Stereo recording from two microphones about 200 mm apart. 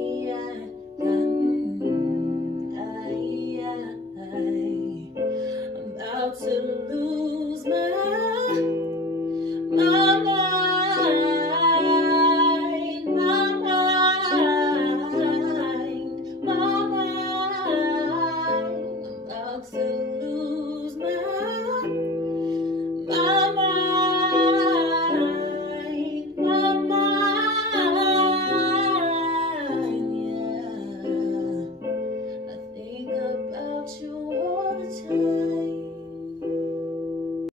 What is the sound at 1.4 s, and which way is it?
Music, 15° right (ahead or behind).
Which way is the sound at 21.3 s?
15° right (ahead or behind).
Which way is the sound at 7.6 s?
15° right (ahead or behind).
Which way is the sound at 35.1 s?
15° right (ahead or behind).